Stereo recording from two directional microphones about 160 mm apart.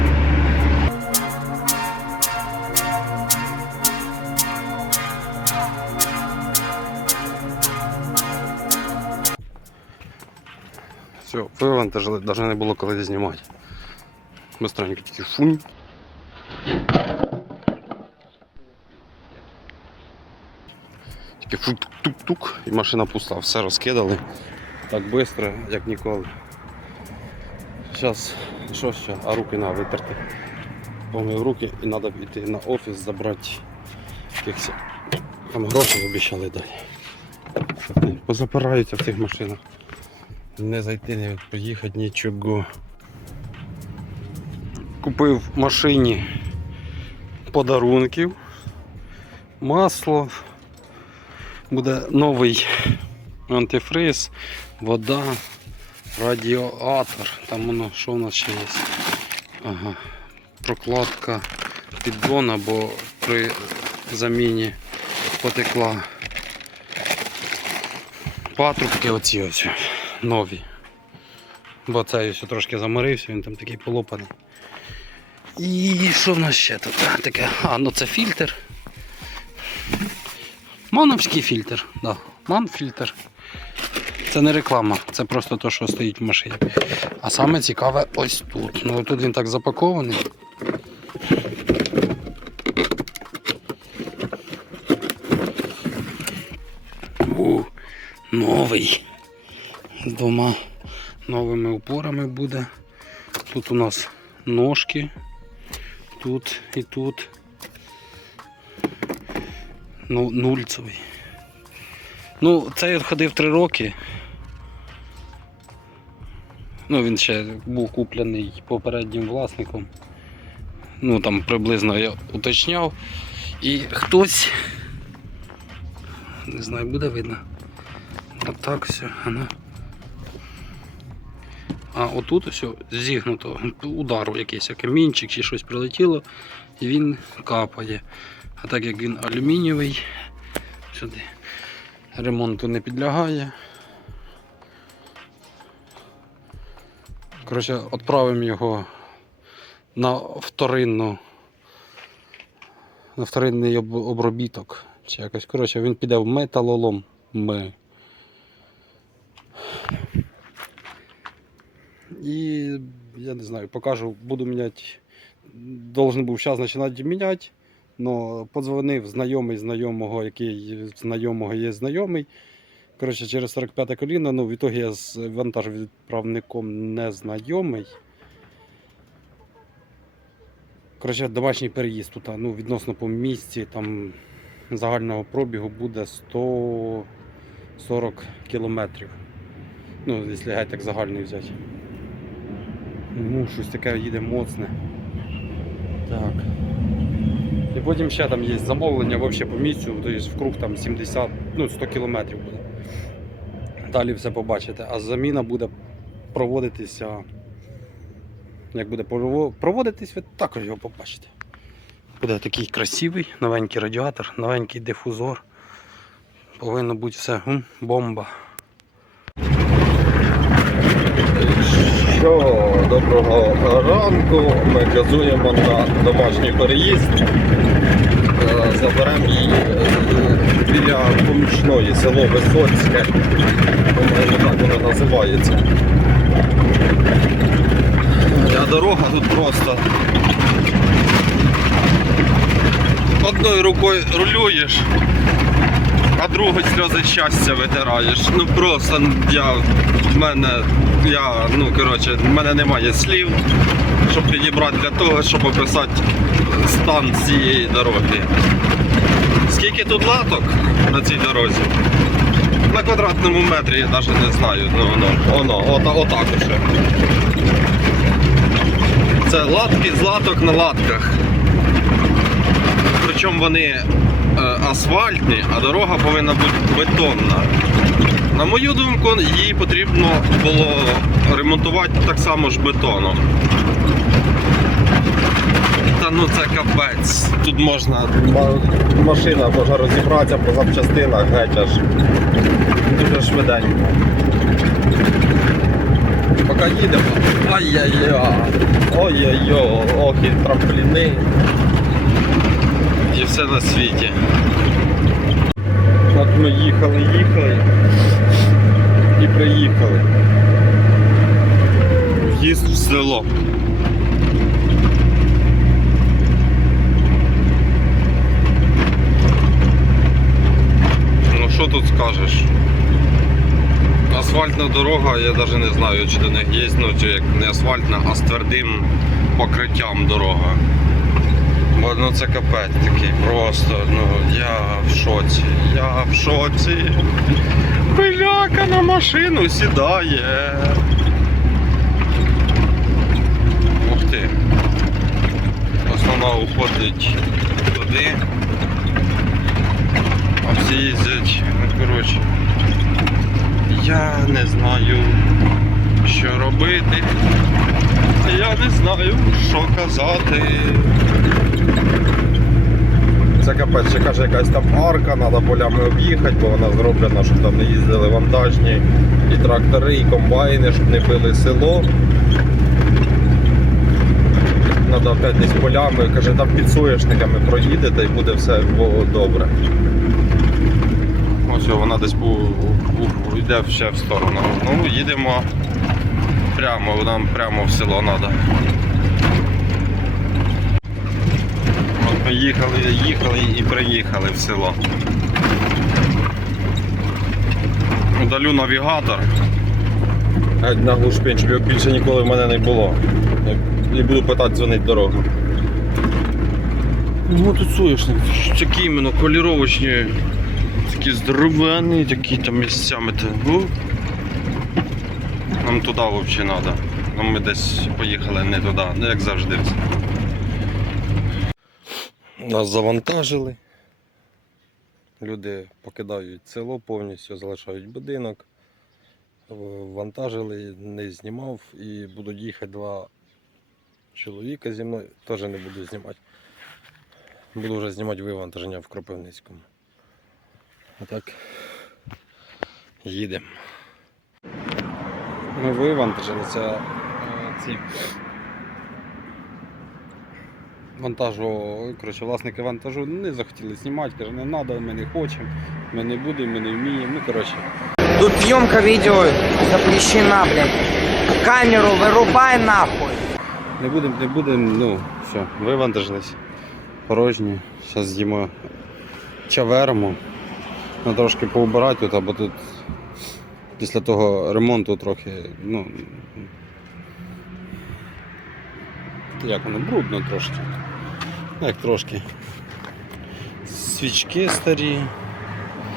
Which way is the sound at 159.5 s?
35° right (ahead or behind).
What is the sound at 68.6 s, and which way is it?
Speech, 15° right (ahead or behind).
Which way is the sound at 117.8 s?
10° left (ahead or behind).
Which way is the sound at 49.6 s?
Centre (ahead or behind).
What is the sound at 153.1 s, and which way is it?
A man's voice, 30° right (ahead or behind).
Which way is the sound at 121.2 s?
5° right (ahead or behind).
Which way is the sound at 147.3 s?
10° right (ahead or behind).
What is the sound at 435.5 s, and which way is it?
Speech, 5° right (ahead or behind).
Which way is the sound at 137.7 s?
10° right (ahead or behind).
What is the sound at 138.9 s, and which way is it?
Speech, centre (ahead or behind).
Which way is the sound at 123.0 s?
40° right (ahead or behind).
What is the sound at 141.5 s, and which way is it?
Speech, 15° right (ahead or behind).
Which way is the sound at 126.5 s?
20° right (ahead or behind).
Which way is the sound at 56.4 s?
20° right (ahead or behind).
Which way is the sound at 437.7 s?
30° right (ahead or behind).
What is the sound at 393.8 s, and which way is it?
Speech, 15° right (ahead or behind).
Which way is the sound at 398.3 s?
15° right (ahead or behind).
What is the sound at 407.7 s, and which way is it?
Speech, 40° right (ahead or behind).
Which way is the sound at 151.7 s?
15° right (ahead or behind).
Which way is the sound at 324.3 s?
10° right (ahead or behind).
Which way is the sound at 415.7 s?
20° right (ahead or behind).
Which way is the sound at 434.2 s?
35° right (ahead or behind).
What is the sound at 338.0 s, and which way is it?
Speech, 10° right (ahead or behind).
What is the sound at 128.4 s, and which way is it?
Speech, 25° right (ahead or behind).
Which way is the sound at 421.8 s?
10° right (ahead or behind).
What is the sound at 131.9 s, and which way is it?
Speech, 5° right (ahead or behind).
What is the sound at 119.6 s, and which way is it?
Speech, 35° left (ahead or behind).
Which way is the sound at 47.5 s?
5° right (ahead or behind).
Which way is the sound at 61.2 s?
15° right (ahead or behind).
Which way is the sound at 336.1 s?
20° right (ahead or behind).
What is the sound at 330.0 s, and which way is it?
Speech, 20° right (ahead or behind).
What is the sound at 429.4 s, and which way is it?
Speech, 25° right (ahead or behind).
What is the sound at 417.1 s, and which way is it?
Speech, 10° right (ahead or behind).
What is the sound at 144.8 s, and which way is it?
Music, centre (ahead or behind).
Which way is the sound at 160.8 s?
Centre (ahead or behind).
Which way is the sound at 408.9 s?
10° right (ahead or behind).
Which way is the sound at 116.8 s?
15° right (ahead or behind).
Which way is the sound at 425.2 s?
25° right (ahead or behind).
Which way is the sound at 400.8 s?
30° right (ahead or behind).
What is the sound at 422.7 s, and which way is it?
Speech, 70° right (ahead or behind).